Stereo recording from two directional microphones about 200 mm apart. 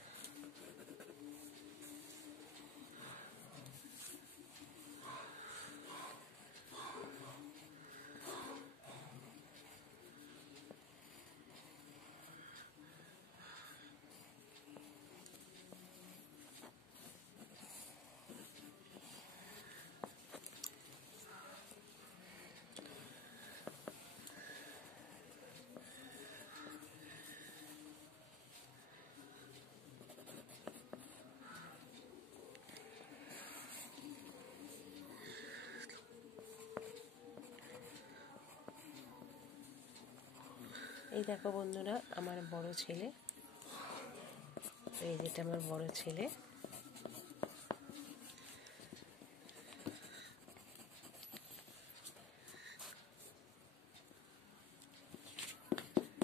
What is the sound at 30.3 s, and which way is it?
Writing, centre (ahead or behind).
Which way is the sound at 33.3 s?
10° left (ahead or behind).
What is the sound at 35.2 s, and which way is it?
Wheeze, 55° right (ahead or behind).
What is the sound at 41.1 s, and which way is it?
Speech, 10° left (ahead or behind).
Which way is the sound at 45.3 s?
Centre (ahead or behind).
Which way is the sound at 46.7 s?
30° left (ahead or behind).